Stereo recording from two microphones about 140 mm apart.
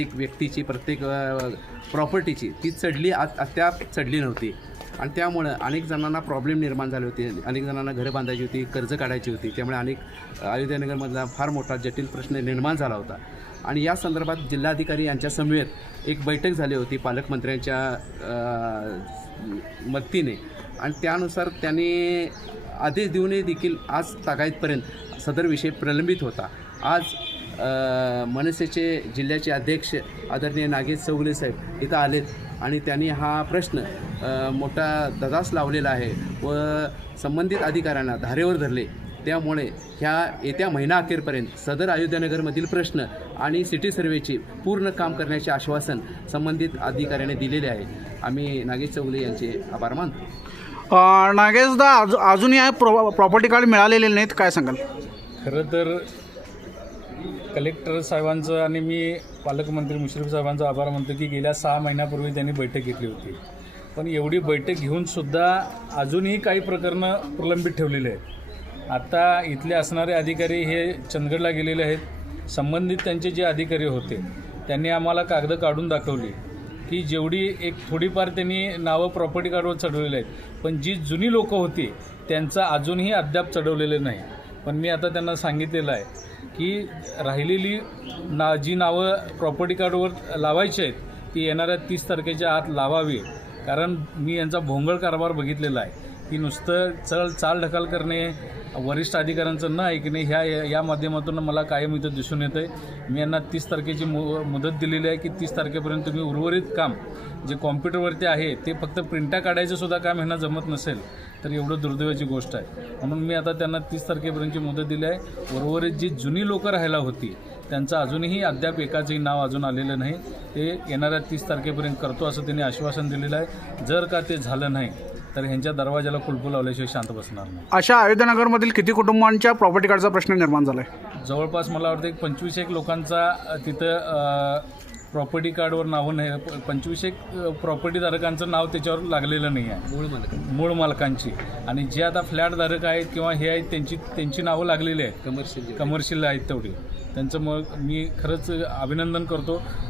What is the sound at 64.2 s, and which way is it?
Speech, centre (ahead or behind).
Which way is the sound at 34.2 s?
Centre (ahead or behind).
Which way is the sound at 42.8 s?
10° left (ahead or behind).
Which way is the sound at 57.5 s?
5° left (ahead or behind).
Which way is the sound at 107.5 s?
Centre (ahead or behind).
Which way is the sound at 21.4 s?
5° left (ahead or behind).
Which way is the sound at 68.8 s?
10° right (ahead or behind).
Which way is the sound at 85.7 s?
5° left (ahead or behind).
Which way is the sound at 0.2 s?
5° left (ahead or behind).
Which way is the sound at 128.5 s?
5° left (ahead or behind).